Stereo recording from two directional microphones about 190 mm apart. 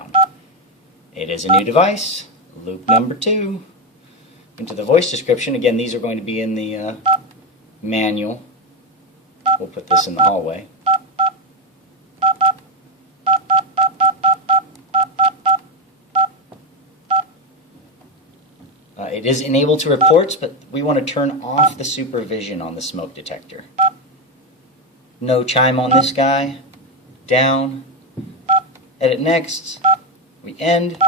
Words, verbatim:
It is a new device, loop number two. Into the voice description, again these are going to be in the uh, manual. We'll put this in the hallway. Uh, it is enabled to reports, but we want to turn off the supervision on the smoke detector. No chime on this guy. Down. Edit next. We end.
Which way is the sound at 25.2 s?
30° left (ahead or behind).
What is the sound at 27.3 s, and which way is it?
Speech, 35° left (ahead or behind).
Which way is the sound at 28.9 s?
35° left (ahead or behind).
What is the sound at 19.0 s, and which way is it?
Speech, 40° left (ahead or behind).